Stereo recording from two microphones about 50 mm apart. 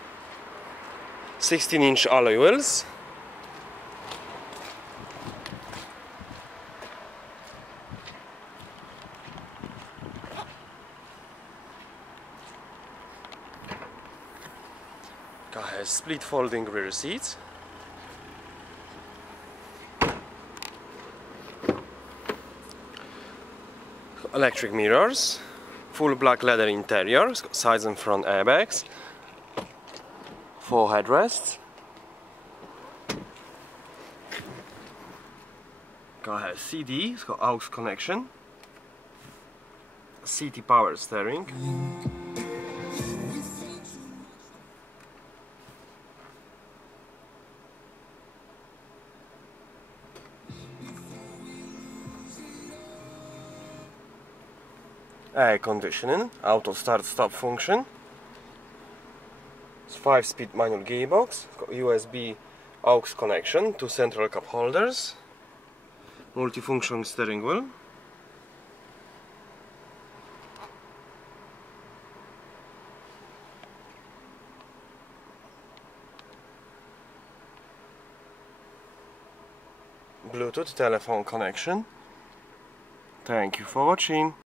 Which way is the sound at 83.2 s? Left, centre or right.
Right.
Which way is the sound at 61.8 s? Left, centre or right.
Right.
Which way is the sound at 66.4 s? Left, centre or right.
Centre.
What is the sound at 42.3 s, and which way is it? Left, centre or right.
Music, right.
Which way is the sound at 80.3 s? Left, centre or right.
Centre.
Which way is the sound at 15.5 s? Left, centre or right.
Centre.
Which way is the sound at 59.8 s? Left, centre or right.
Right.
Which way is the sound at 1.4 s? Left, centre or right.
Centre.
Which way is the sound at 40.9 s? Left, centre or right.
Right.